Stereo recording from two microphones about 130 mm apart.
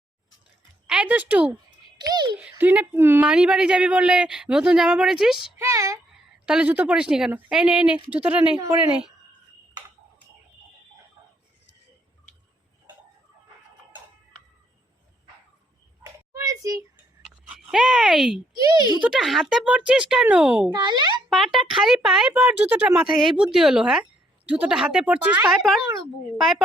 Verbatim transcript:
এই দুষ্টু, কি তুই না মানি বাড়ি যাবি বললে নতুন জামা পরেছিস? হ্যাঁ। তাহলে জুতো পরিস নি কেন? এই নে এই নে জুতোটা নে, পরে নে। পরেছি। এই জুতোটা হাতে পরছিস কেন? তাহলে পাটা খালি পায়ে পর, জুতোটা মাথায়। এই বুদ্ধি হলো? হ্যাঁ, জুতোটা হাতে পরছিস, পায়ে পর, পায়ে পর।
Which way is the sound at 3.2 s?
5° right (ahead or behind).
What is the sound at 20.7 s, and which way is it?
A child's voice, 35° right (ahead or behind).